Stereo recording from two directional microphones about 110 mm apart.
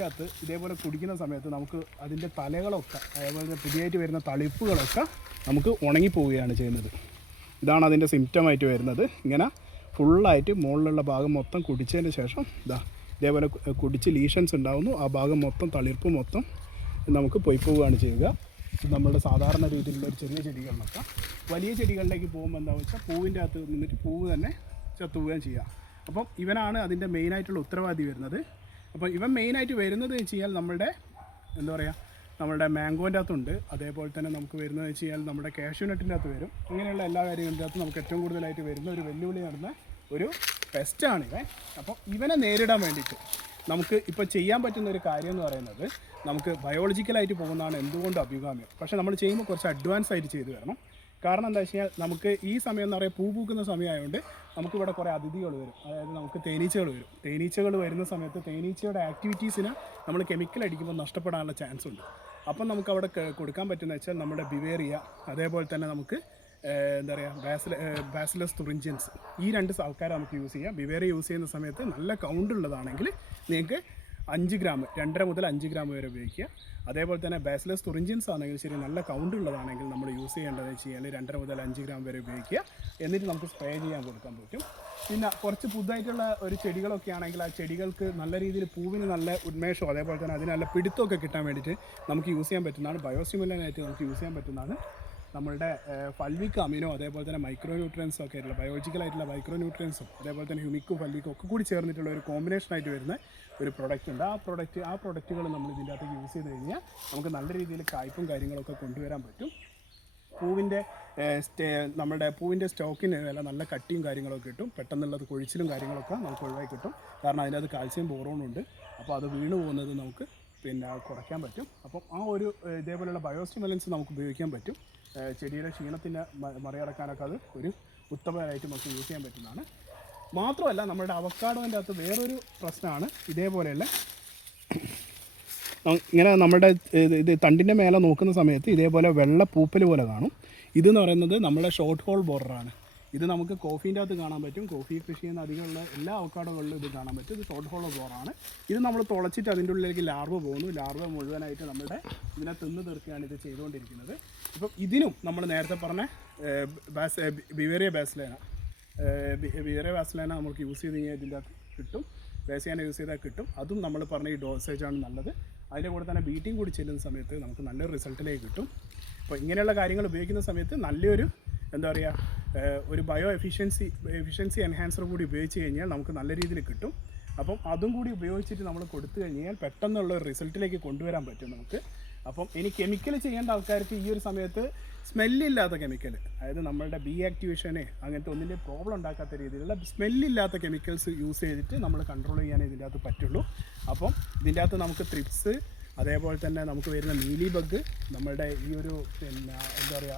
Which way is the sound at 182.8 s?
25° right (ahead or behind).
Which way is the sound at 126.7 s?
35° right (ahead or behind).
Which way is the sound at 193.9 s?
35° right (ahead or behind).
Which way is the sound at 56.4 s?
30° right (ahead or behind).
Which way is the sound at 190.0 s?
25° right (ahead or behind).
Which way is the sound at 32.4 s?
25° right (ahead or behind).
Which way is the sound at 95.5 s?
25° right (ahead or behind).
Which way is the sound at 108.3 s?
25° right (ahead or behind).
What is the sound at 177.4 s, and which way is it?
Speech, 25° right (ahead or behind).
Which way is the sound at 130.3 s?
35° right (ahead or behind).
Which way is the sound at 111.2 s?
25° right (ahead or behind).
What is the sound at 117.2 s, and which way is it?
Speech, 35° right (ahead or behind).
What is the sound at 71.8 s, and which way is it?
Speech, 30° right (ahead or behind).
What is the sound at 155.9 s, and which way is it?
Speech, 30° right (ahead or behind).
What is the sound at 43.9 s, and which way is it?
Speech, 30° right (ahead or behind).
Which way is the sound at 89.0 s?
30° right (ahead or behind).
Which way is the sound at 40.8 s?
30° right (ahead or behind).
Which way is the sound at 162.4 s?
30° right (ahead or behind).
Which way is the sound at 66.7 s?
25° right (ahead or behind).